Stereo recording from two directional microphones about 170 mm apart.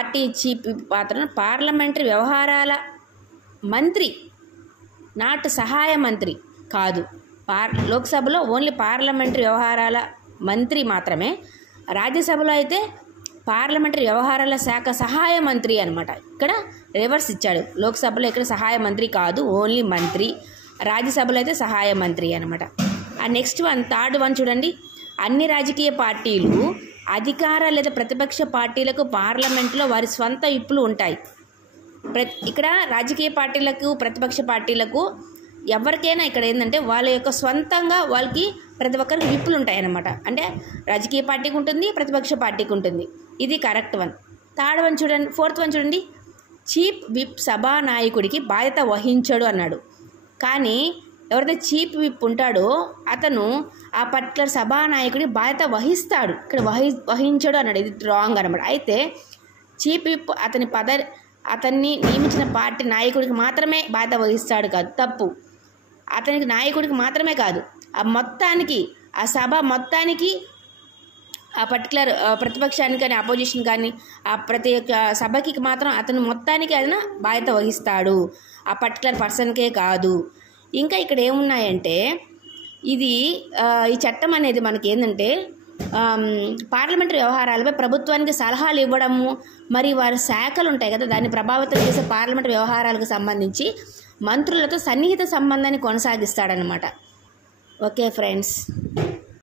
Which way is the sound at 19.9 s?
35° right (ahead or behind).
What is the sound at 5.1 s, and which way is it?
A woman's voice, 35° right (ahead or behind).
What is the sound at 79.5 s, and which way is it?
A woman's voice, 40° right (ahead or behind).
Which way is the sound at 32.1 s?
35° right (ahead or behind).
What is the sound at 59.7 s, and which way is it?
A woman's voice, 35° right (ahead or behind).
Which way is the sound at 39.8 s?
35° right (ahead or behind).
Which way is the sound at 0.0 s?
35° right (ahead or behind).